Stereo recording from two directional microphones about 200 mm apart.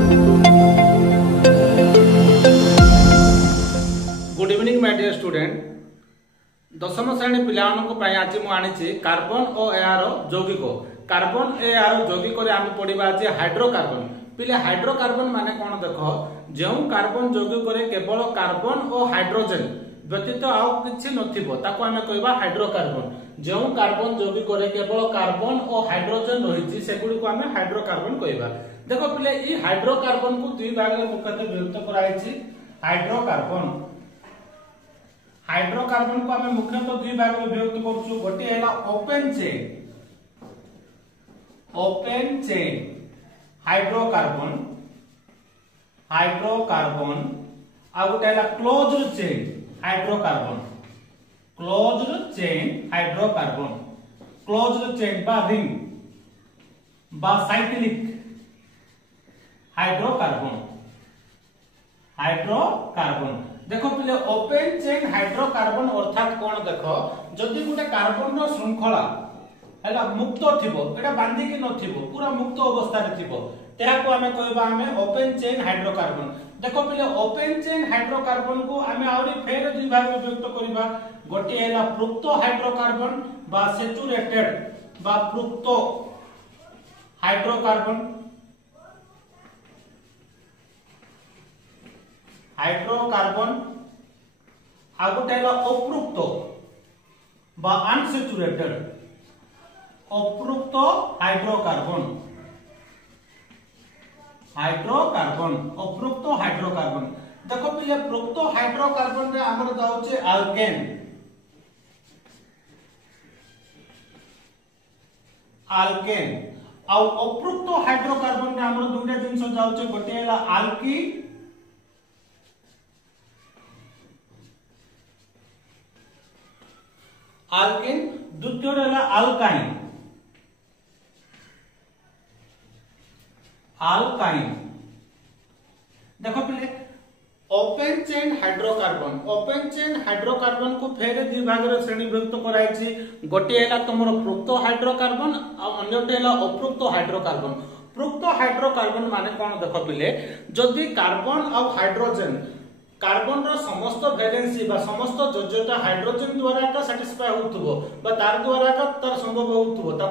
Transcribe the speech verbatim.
Good evening my dear student. दशम श्रेणी पिलामानन आज मुझे कार्बन और यार यौगिक कार्बन ए यार यौगिक आम पढ़ा आज हाइड्रोकार्बन। पिले हाइड्रोकार्बन माने कौन देख, जो कार्बन यौगिक केवल कार्बन और हाइड्रोजेन व्यतीत आउ किछि नथिबो ताको आमे कहबा हाइड्रोकार्बन। जो कार्बन यौगिक केवल कार्बन और हाइड्रोजेन रही सेगुडी को आमे हाइड्रोकार्बन कहबा। देखो पिले ई हाइड्रोकार्बन को दुई भाग में मुख्यतः विभक्त कराइछि। हाइड्रोकार्बन हाइड्रोकार्बन को आमे मुख्यतः दुई भाग में विभक्त करछु। गोटे हैला open chain open chain hydrocarbon hydrocarbon आ गोटे हैला closed chain hydrocarbon closed chain hydrocarbon closed chain बा रिंग बा साइक्लिक हाइड्रोकार्बन हाइड्रोकार्बन। देखो पिले ओपन चेन हाइड्रोकार्बन अर्थात कौन देख, जदि गोटे कार्बन रो श्रृंखला हैला मुक्त थिबो, एटा बांधी के नथिबो, पूरा मुक्त अवस्था रे थिबो, तेहा को हमें कहबा हमें ओपन चेन हाइड्रोकार्बन। देखो पिले ओपन चेन हाइड्रोकार्बन को हमें आउरी फेर दुई भाग में विभक्त करबा। गोटे हैला फ्रुक्तो हाइड्रोकार्बन बा सैचुरेटेड बा फ्रुक्तो हाइड्रोकार्बन हाइड्रोकार्बन आ गोटे हैला अफ्रुक्तो बा अनसैचुरेटेड अफ्रुक्तो हाइड्रोकार्बन हाइड्रोकार्बन अफ्रुक्तो हाइड्रोकार्बन। देखो पिले फ्रुक्तो हाइड्रोकार्बन रे हमर जाउचे अल्केन अल्केन आ अफ्रुक्तो हाइड्रोकार्बन रे हमर दुटा जिंस जाउचे। गोटे हैला अल्कीन अल्किन द्वितीय रहला अल्काइन अल्काइन। देखो पिले open chain hydrocarbon open chain hydrocarbon को फेर दुई भाग रे श्रेणी विभक्त कराइछि। गोटे हैला तमरो फ्रुक्तो हाइड्रोकार्बन आ अन्यटे हैला अफ्रुक्तो हाइड्रोकार्बन। फ्रुक्तो हाइड्रोकार्बन माने कोन देखो पिले, जदि कार्बन आ हाइड्रोजन कार्बन रो समस्त वैलेंसी बा समस्त योग्यता हाइड्रोजन द्वारा का सैटिस्फाई होतबो बा तार द्वारा का तार संभव होतबो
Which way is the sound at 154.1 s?
20° right (ahead or behind).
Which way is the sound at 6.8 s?
Centre (ahead or behind).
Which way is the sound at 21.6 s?
10° right (ahead or behind).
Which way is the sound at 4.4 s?
Centre (ahead or behind).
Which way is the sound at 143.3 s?
Centre (ahead or behind).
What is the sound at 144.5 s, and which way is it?
A man's voice, 20° left (ahead or behind).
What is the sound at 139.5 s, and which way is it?
A man's voice, 25° right (ahead or behind).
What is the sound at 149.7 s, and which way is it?
A man's voice, centre (ahead or behind).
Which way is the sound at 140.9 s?
10° right (ahead or behind).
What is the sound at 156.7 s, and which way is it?
A man's voice, 25° right (ahead or behind).